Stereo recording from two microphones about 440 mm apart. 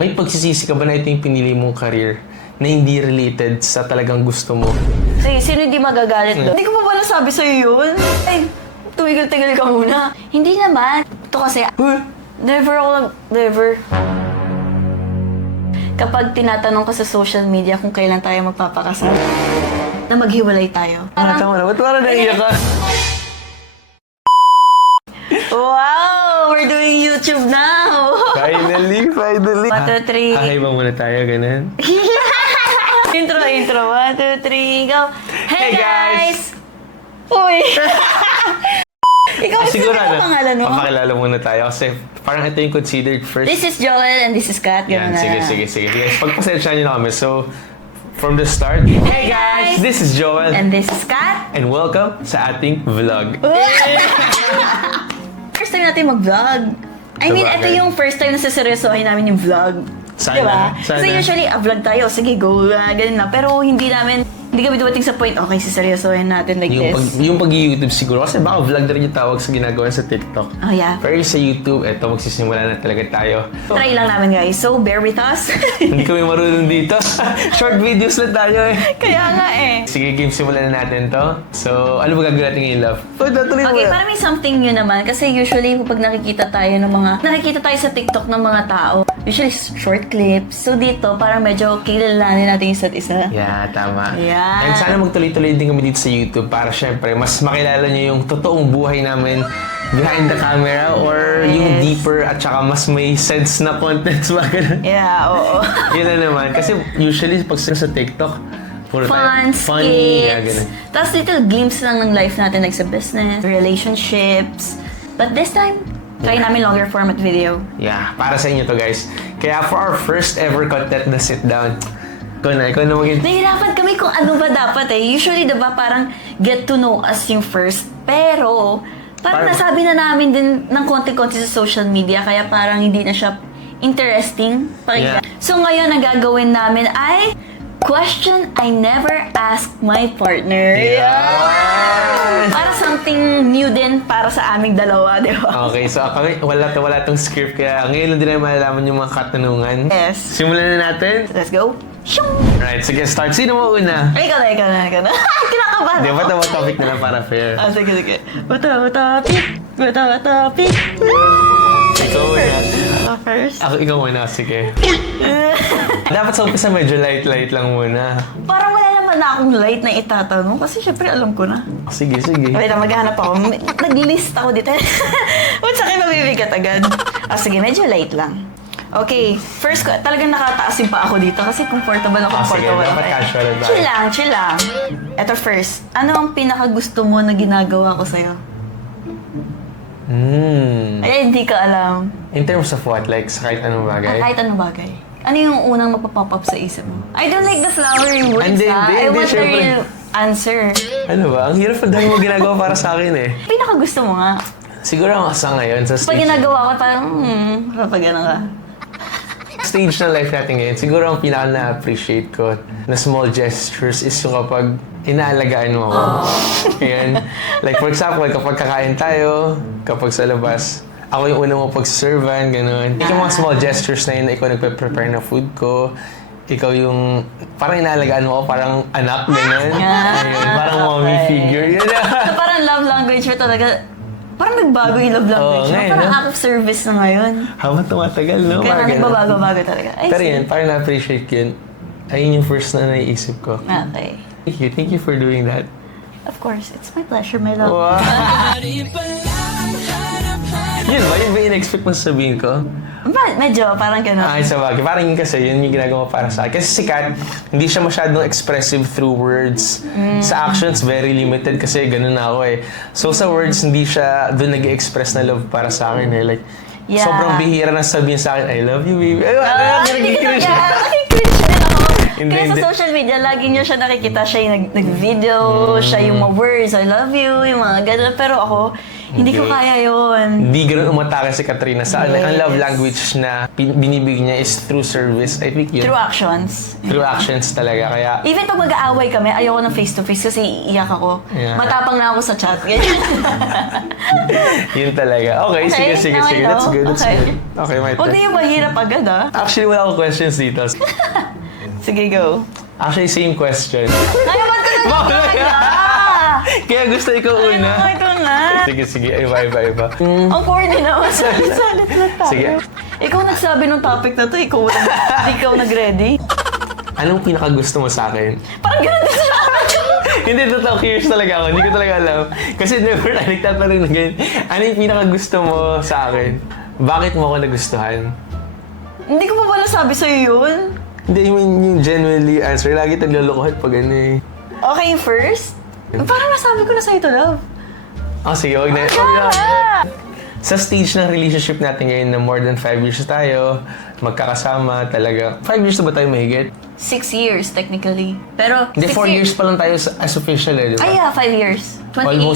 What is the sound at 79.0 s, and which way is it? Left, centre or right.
Speech, right.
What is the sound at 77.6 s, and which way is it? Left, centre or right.
Speech, left.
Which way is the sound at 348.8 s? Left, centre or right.
Left.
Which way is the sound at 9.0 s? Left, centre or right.
Right.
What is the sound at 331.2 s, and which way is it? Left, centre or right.
Speech, left.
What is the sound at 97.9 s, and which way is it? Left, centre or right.
Speech, left.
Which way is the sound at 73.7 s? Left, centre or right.
Right.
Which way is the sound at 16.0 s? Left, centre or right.
Right.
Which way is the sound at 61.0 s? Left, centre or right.
Right.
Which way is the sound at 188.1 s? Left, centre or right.
Right.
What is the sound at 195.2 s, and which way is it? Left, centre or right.
A woman's voice, right.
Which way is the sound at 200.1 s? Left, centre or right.
Right.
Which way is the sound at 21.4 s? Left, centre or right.
Left.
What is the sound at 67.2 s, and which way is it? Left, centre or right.
Speech, left.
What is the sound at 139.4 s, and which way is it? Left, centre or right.
A woman's voice, right.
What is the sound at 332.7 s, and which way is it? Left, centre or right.
Speech, left.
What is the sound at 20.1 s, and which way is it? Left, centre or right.
A woman's voice, right.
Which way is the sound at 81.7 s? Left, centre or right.
Left.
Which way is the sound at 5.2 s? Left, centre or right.
Right.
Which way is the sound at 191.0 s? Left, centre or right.
Right.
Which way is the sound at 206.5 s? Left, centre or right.
Right.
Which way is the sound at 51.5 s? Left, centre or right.
Left.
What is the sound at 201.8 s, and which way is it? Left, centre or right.
Speech, left.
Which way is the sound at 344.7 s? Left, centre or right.
Left.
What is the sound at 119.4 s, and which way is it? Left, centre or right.
Speech, left.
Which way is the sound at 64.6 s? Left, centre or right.
Right.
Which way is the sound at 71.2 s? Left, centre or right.
Left.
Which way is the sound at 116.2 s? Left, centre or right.
Right.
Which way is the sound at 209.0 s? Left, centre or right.
Right.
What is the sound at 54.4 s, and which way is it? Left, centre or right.
Music, centre.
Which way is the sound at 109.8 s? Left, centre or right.
Right.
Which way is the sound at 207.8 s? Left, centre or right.
Right.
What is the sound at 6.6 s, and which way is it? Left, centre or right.
A woman's voice, right.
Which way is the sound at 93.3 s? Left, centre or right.
Left.